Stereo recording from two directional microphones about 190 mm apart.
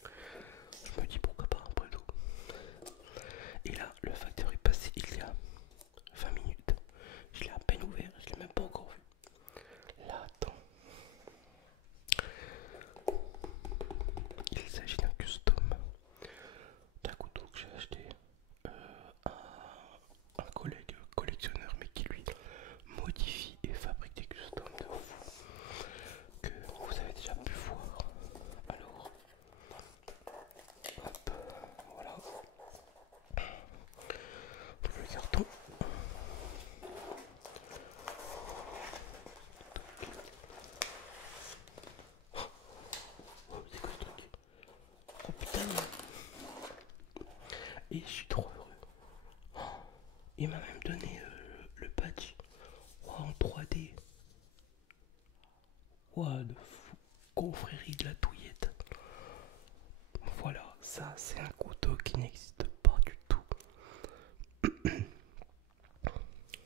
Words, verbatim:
Je me dis pourquoi pas après tout. Et là, le facteur est passé il y a vingt minutes. Je l'ai à peine ouvert, je l'ai même pas encore vu. Là, attends. Il s'agit d'un custom d'un couteau que j'ai acheté euh, à un collègue collectionneur, mais qui lui modifie et fabrique des customs de fou que vous avez déjà pu voir. Alors, hop, voilà. Le carton. Oh, c'est quoi ce truc? Oh putain. Et je suis trop heureux. Oh, il m'a même donné euh, le patch oh, en trois D. Ouah, de fou. Confrérie de la touillette. Voilà, ça c'est un couteau qui n'existe pas du tout.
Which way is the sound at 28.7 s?
30° left (ahead or behind).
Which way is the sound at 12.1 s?
55° left (ahead or behind).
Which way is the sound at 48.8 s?
25° left (ahead or behind).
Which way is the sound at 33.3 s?
40° left (ahead or behind).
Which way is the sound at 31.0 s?
15° left (ahead or behind).